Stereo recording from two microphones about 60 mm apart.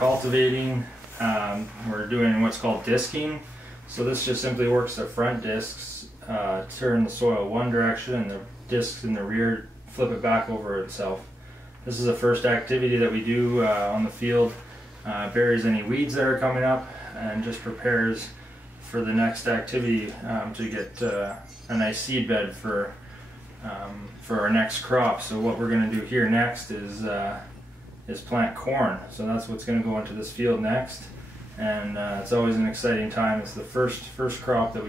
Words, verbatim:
Cultivating, um, we're doing what's called disking. So this just simply works the front discs, uh, turn the soil one direction, and the discs in the rear flip it back over itself. This is the first activity that we do uh, on the field. Uh, buries any weeds that are coming up and just prepares for the next activity um, to get uh, a nice seed bed for um, for our next crop. So what we're going to do here next is uh, is plant corn. So that's what's going to go into this field next, and uh, it's always an exciting time. It's the first first crop that we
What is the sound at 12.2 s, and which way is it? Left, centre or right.
Speech, right.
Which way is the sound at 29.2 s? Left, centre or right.
Right.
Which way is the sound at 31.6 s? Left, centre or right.
Right.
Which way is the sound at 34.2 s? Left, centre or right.
Centre.